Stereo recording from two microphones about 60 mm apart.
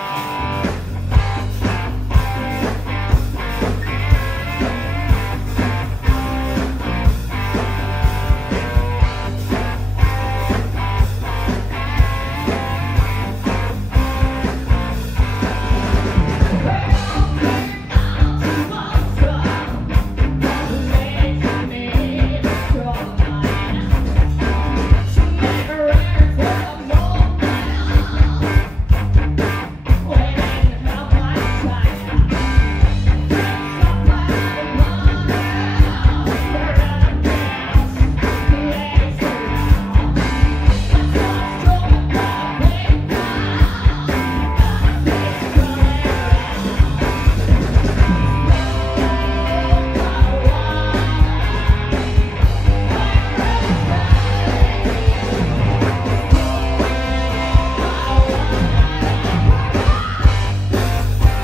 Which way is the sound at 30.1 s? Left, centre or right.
Left.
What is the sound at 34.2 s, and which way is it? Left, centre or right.
Music, centre.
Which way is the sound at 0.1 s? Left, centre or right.
Left.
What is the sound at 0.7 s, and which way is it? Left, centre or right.
Music, centre.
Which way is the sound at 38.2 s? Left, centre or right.
Centre.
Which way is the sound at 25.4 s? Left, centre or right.
Left.